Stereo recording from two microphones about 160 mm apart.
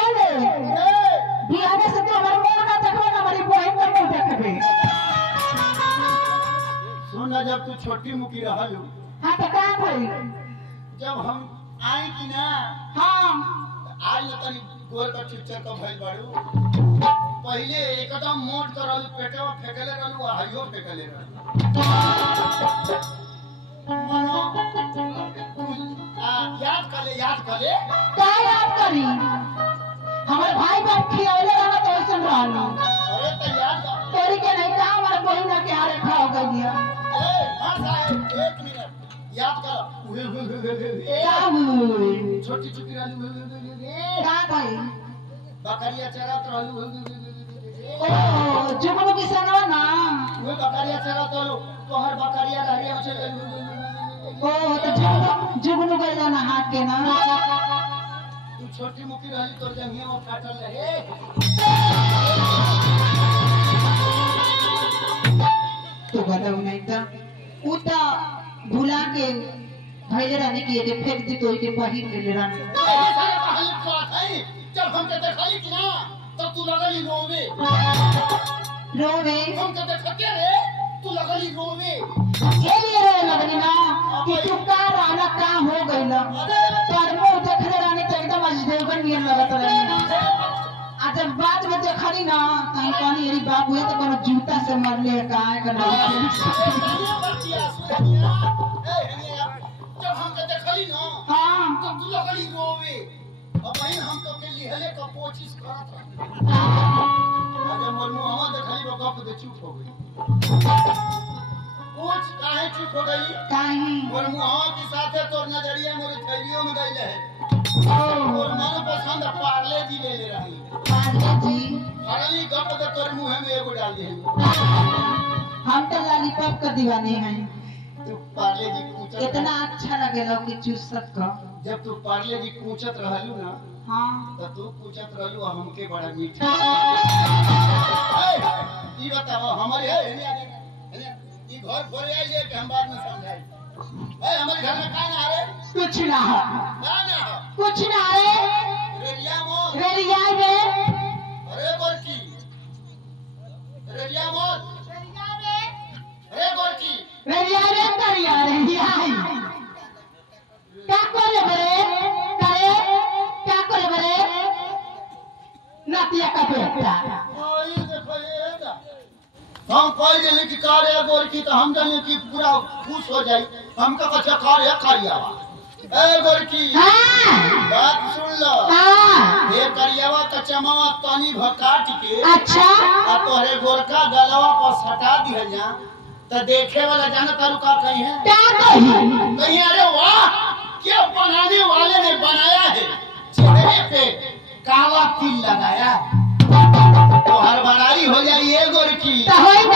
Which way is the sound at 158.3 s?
25° right (ahead or behind).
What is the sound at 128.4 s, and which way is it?
Speech, 35° left (ahead or behind).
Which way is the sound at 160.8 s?
25° right (ahead or behind).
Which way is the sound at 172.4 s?
30° left (ahead or behind).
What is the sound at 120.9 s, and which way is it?
Music, 45° left (ahead or behind).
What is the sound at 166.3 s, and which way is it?
Music, 5° left (ahead or behind).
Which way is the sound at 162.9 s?
25° right (ahead or behind).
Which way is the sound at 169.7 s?
35° left (ahead or behind).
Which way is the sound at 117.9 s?
40° left (ahead or behind).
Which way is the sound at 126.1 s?
35° left (ahead or behind).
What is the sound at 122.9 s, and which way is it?
Speech, 40° left (ahead or behind).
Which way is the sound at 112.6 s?
40° left (ahead or behind).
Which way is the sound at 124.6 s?
40° left (ahead or behind).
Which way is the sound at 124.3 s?
40° left (ahead or behind).